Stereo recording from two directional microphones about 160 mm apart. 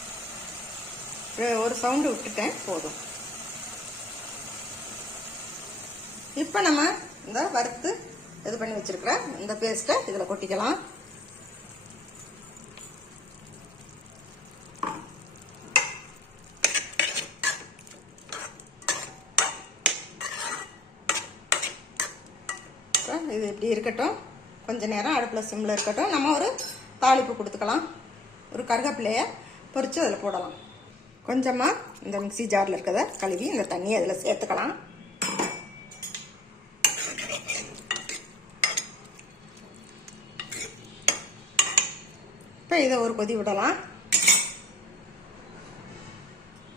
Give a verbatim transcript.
ஒரு சவுண்டு விட்டுட்டேன் போதும். இப்போ நம்ம இந்த வறுத்து இது பண்ணி வச்சிருக்கிற இந்த பேஸ்ட்டை இதில் கொட்டிக்கலாம். இது இப்படி இருக்கட்டும், கொஞ்ச நேரம் அடுப்பில் சிம்மில் இருக்கட்டும். நம்ம ஒரு தாளிப்பு கொடுத்துக்கலாம். ஒரு கருவேப்பிலையை பொரித்து அதில் போடலாம். கொஞ்சமாக இந்த மிக்சி ஜாரில் இருக்கிறத கழுவி இந்த தண்ணியை அதில் சேர்த்துக்கலாம். இப்போ இதை ஒரு கொதி விடலாம்.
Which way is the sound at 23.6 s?
Centre (ahead or behind).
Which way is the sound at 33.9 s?
15° right (ahead or behind).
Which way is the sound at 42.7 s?
Centre (ahead or behind).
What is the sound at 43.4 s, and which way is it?
A woman's voice, 15° right (ahead or behind).